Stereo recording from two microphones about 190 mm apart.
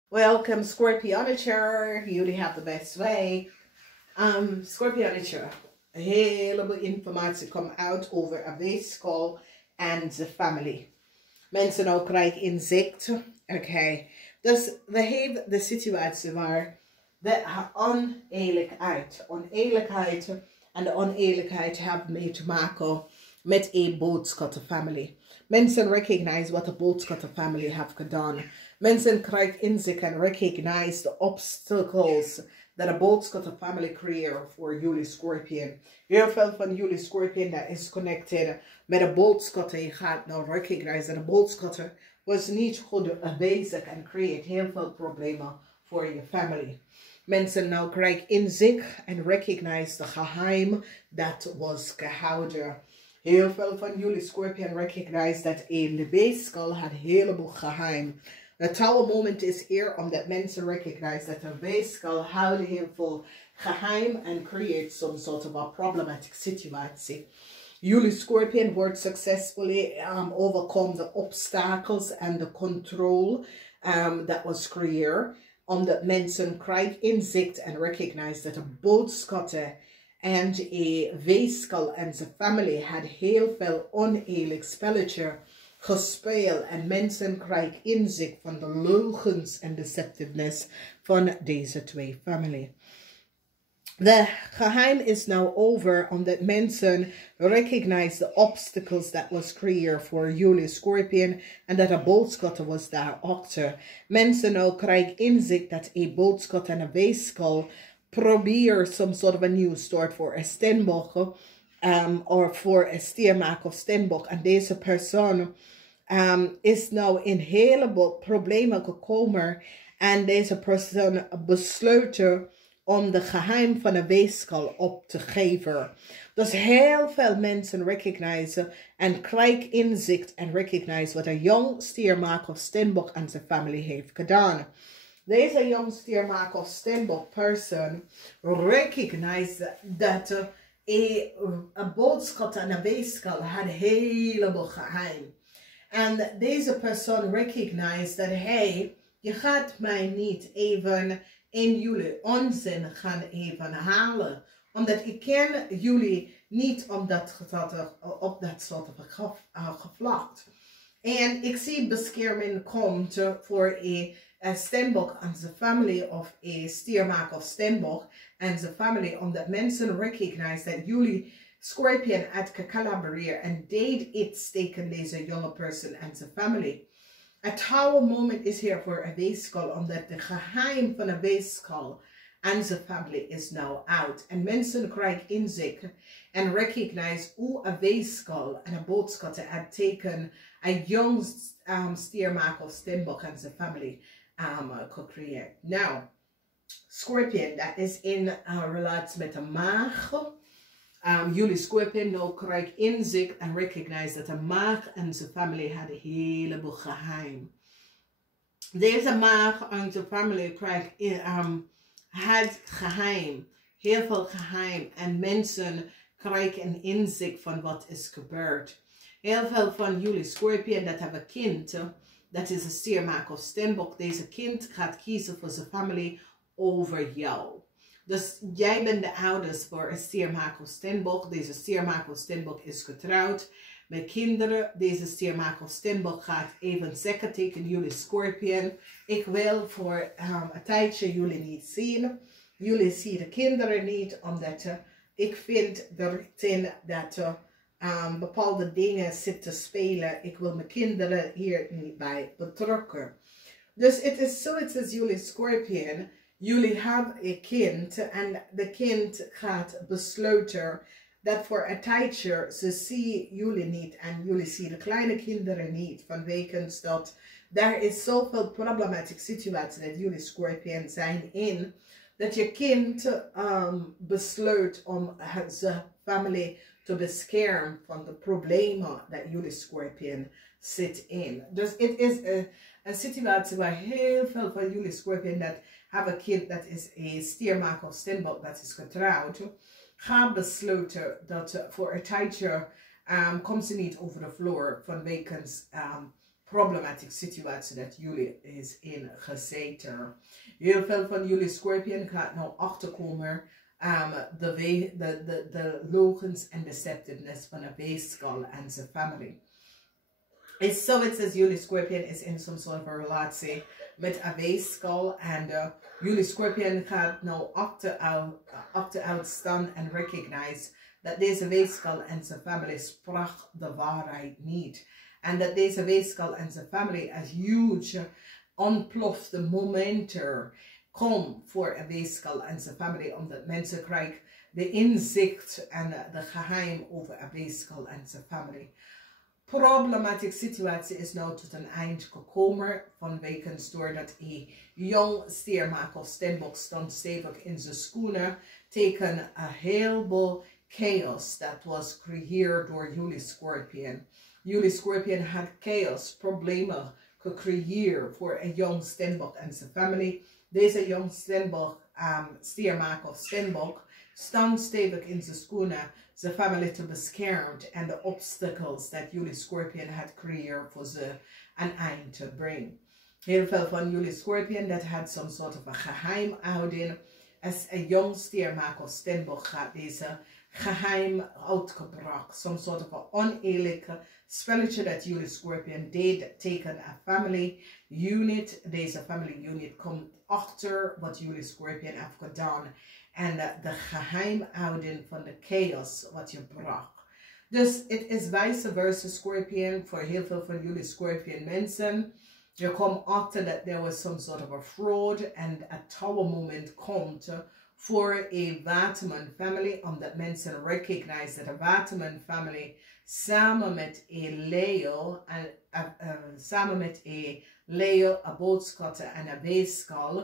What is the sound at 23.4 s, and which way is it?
Speech, 30° right (ahead or behind).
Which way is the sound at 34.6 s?
15° right (ahead or behind).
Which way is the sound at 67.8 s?
30° right (ahead or behind).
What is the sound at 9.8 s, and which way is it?
Speech, centre (ahead or behind).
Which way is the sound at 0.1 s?
5° left (ahead or behind).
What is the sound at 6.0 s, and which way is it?
Speech, 35° right (ahead or behind).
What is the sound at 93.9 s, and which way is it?
Speech, 45° right (ahead or behind).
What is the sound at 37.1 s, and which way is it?
Speech, 25° left (ahead or behind).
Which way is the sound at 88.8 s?
45° right (ahead or behind).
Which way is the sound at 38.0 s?
35° left (ahead or behind).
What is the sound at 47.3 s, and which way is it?
Speech, 50° right (ahead or behind).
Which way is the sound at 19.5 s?
15° right (ahead or behind).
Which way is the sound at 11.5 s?
40° left (ahead or behind).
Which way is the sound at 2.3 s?
Centre (ahead or behind).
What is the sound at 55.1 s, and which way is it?
Speech, 5° left (ahead or behind).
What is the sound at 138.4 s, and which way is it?
Speech, 50° right (ahead or behind).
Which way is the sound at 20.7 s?
30° right (ahead or behind).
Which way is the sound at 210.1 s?
35° right (ahead or behind).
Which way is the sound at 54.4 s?
10° right (ahead or behind).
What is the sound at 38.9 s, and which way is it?
Speech, 55° left (ahead or behind).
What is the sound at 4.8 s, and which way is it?
Speech, 55° right (ahead or behind).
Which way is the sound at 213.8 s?
35° right (ahead or behind).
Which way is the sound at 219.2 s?
40° right (ahead or behind).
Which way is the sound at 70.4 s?
30° right (ahead or behind).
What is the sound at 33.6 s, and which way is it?
Speech, 35° right (ahead or behind).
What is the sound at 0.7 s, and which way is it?
Speech, 15° left (ahead or behind).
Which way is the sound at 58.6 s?
60° left (ahead or behind).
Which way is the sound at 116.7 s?
45° right (ahead or behind).